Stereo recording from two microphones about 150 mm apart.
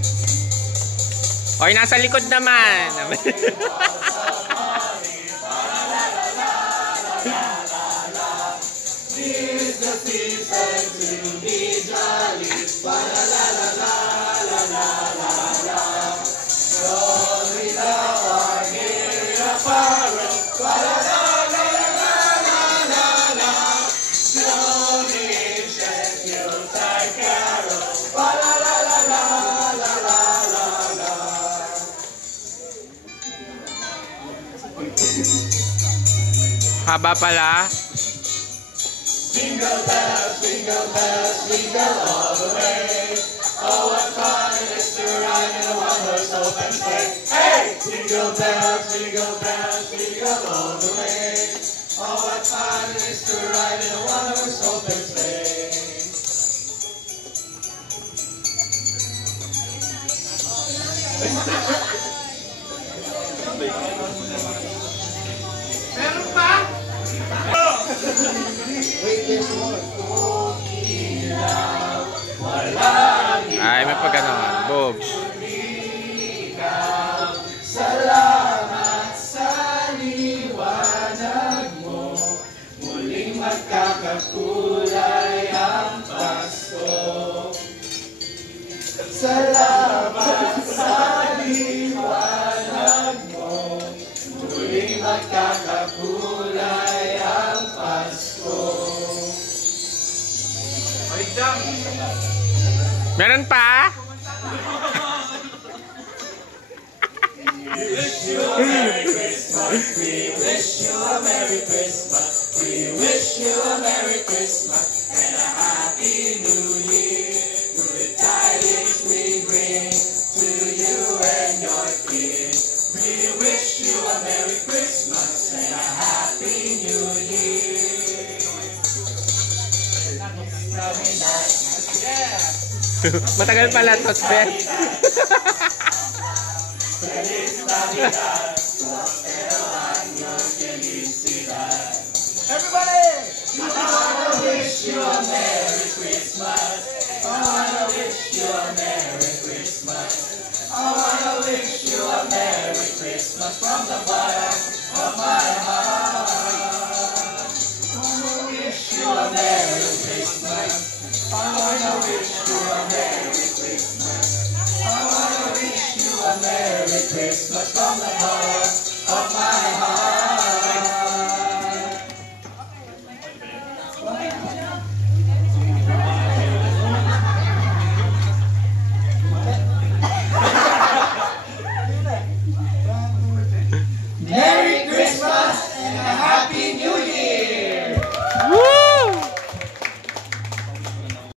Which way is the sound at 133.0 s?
25° left (ahead or behind).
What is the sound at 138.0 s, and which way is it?
Music, 20° left (ahead or behind).